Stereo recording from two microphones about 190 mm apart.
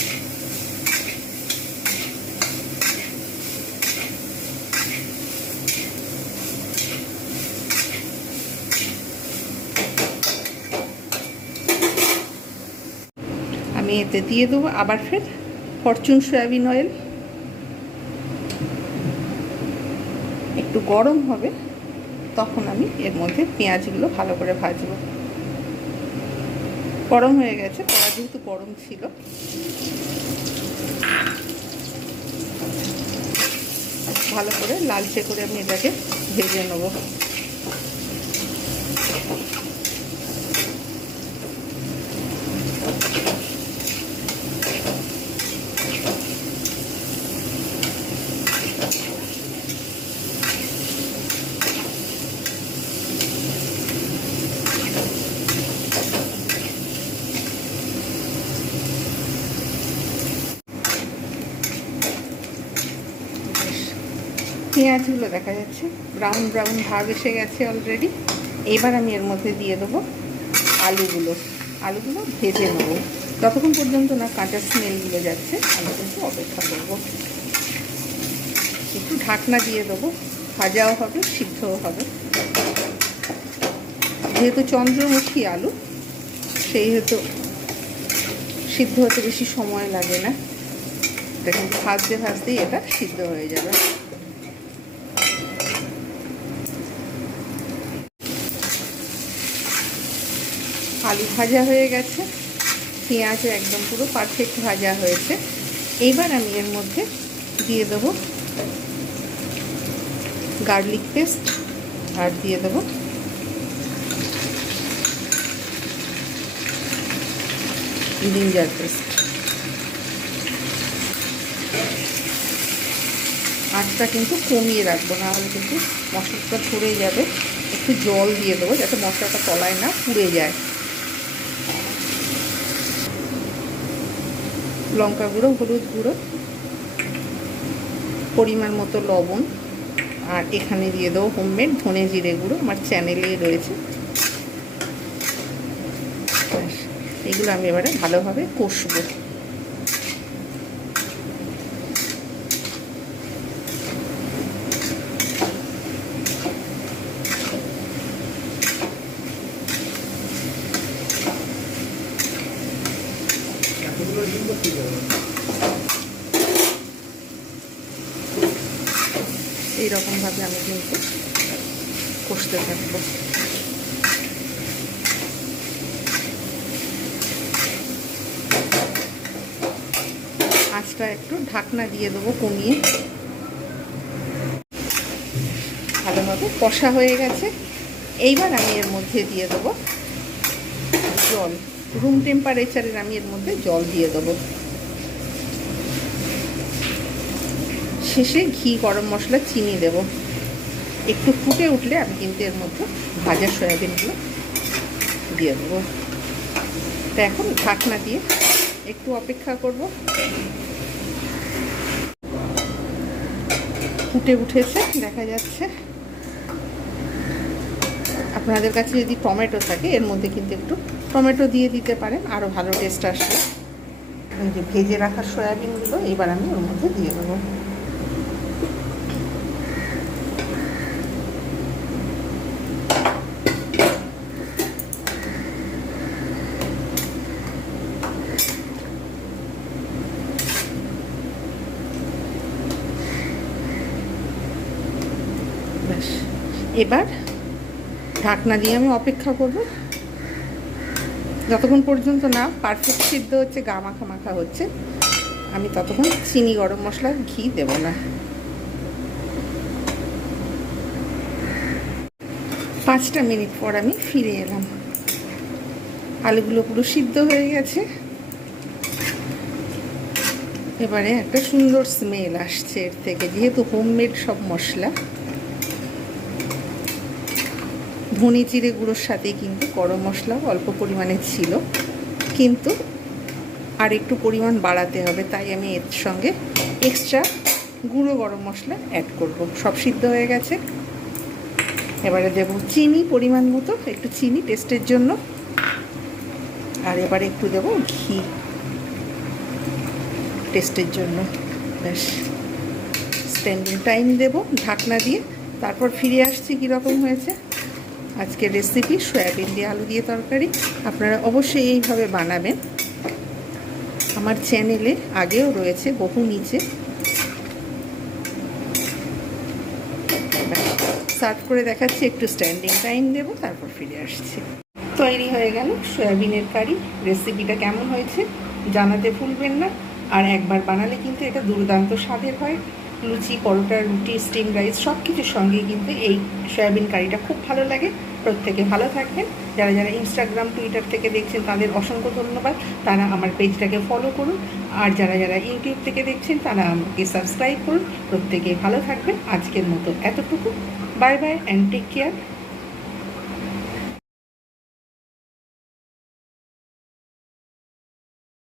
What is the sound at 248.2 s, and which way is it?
Speech, centre (ahead or behind).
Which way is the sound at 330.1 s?
5° right (ahead or behind).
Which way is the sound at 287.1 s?
Centre (ahead or behind).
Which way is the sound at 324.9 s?
10° right (ahead or behind).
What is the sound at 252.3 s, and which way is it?
Speech, 5° right (ahead or behind).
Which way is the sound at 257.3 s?
Centre (ahead or behind).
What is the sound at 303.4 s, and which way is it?
Speech, centre (ahead or behind).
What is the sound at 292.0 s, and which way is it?
Speech, centre (ahead or behind).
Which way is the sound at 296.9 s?
10° left (ahead or behind).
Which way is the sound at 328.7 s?
10° right (ahead or behind).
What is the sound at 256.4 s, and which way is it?
Speech, 45° right (ahead or behind).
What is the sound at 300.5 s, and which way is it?
Speech, centre (ahead or behind).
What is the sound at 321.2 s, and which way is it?
A woman's voice, centre (ahead or behind).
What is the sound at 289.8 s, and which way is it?
Speech, centre (ahead or behind).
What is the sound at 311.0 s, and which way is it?
A woman's voice, centre (ahead or behind).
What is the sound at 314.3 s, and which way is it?
A woman's voice, centre (ahead or behind).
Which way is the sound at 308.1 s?
Centre (ahead or behind).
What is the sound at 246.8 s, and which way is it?
Speech, centre (ahead or behind).